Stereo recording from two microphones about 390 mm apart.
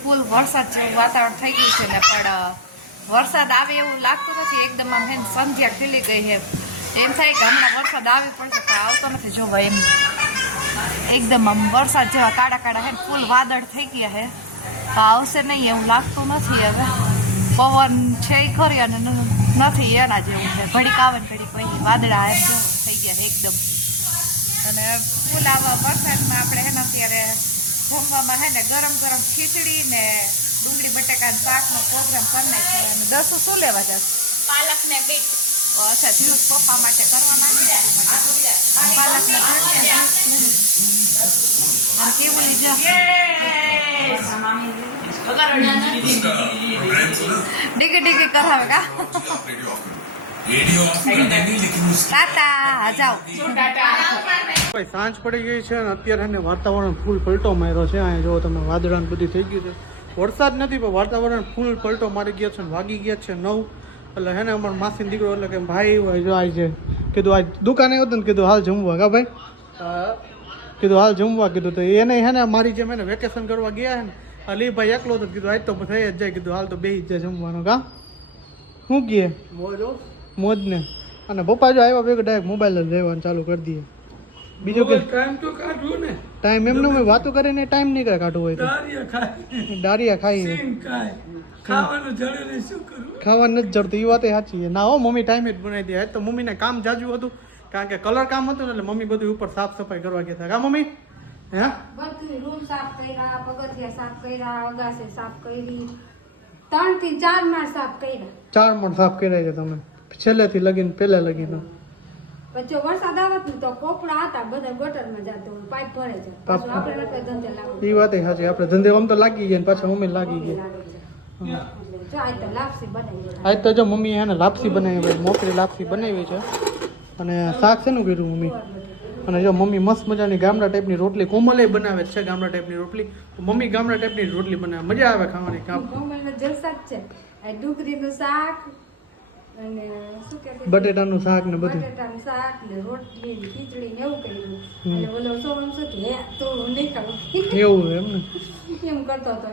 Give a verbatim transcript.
ફૂલ વરસાદ જેવું વાતાવરણ થઈ ગયું છે ને પણ વરસાદ આવે એવું લાગતું નથી. એકદમ આમ હેન સંધ્યા ખીલી ગઈ છે, એમ થાય કે હમણાં વરસાદ આવી પડશે પણ આવતો નથી. જોવા એમ એકદમ આમ વરસાદ જેવા કાળા કાળા હે ફૂલ વાદળ થઈ ગયા છે તો આવશે નહીં એવું લાગતું નથી. હવે પવન છે ખરી અને નથી એના જેવું છે, ઘડીક આવે ને ઘડીક પછી વાદળા એમ થઈ ગયા છે એકદમ. અને ફૂલ આવા વરસાદમાં આપણે હે ને અત્યારે જમવામાં હે ને ગરમ ગરમ ખીચડી ને ડુંગળી બટાકા શાકનો પ્રોગ્રામ કરી નાખ્યો. અને દસો શું લેવા જશે? પાલક ને બીટ. અચ્છા, જ્યુસ પપ્પા માટે કરવાના ને પાલક ને અને કેવું લીધું ડીગી ડીગી કરાવે કા સાંજ પડી ગઈ છે અને અત્યારે વાતાવરણ ફૂલ પલટો માર્યો છે. અહીંયા જો તમે વાદળા બધી થઈ ગયું છે, વરસાદ નથી પણ વાતાવરણ ફૂલ પલટો મારી ગયો છે. વાગી ગયા છે નવ એટલે હે ને અમારો માસી દીકરો એટલે કે ભાઈ જો આજ છે કીધું આજ દુકાને આવ્યો ને કીધું હાલ જમવા કા ભાઈ કીધું હાલ જમવા કીધું તો એને હે ને મારી જેમ એને વેકેશન કરવા ગયા હે ને અલી ભાઈ એકલો તો કીધું આજ તો થઈ જ જાય કીધું હાલ તો બે જ જાય જમવાનું કા શું કહે મોજો મોજ ને. અને પપ્પા જો આવ્યા ભેગા ડાયરેક્ટ મોબાઈલ જ લેવાનું ચાલુ કરી દઈએ. બીજું કે ટાઈમ તો કાઢવું ને ટાઈમ એમને મેં વાતો કરીને ટાઈમ નહીં કાંઈ કાઢવું હોય તો ડારિયા ખાઈ ખાવાનું જડે શું કરવું ખાવાનું નથી જડતું એ વાત સાચી ના હો. મમ્મી ટાઈમે જ બનાવી દે. આજ તો મમ્મીને કામ જાજુ હતું કારણ કે કલર કામ હતું ને એટલે મમ્મી બધું ઉપર સાફ સફાઈ કરવા ગયા હતા કા મમ્મી? હે બધું રૂમ સાફ કર્યા, પગથિયા સાફ કર્યા, અગાસી સાફ કરી, ત્રણ થી ચાર માળ સાફ કર્યા. ચાર માળ સાફ કર્યા છે તમે છેલ્લેથી લગીને પહેલા લગીને. પછી વરસાદ આવત ને તો કોપડા હતા બધા ગટરમાં જતો પાઇપ ભરે છે પાછું આપણે એટલે ધંધે લાગી. એ વાત સાચી, આપણે ધંધે આમ તો લાગી ગયા ને પાછા મમ્મી લાગી ગયા. આજ તો લાપસી બનાવી આજ તો જો મમ્મી એને લાપસી બનાવી મોકરી લાપસી બનાવી છે. અને શાક શેનું કર્યું મમ્મી? અને જો મમ્મી મસ્ત મજાની ગામડા ટાઈપની રોટલી કોમલે બનાવે છે. ગામડા ટાઈપની રોટલી મમ્મી ગામડા ટાઈપની રોટલી બનાવે મજા આવે ખાવાની. કોમલનો જલસા જ છે. ડુંગળીનું શાક અને શું કહેવાય બટેટાનું શાક ને બધું બટેટાનું શાક ને રોટલી ને ખીચડી ને એવું કર્યું. અને ઓલો સોમ શું કે હે તો નહીં ખાવ એવું એમ ને એમ કરતો હતો.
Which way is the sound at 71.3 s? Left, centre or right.
Centre.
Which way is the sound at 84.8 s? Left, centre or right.
Centre.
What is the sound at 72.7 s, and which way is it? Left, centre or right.
A man's voice, centre.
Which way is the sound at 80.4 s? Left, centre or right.
Centre.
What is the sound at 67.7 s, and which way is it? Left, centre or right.
A man's voice, left.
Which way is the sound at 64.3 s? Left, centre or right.
Centre.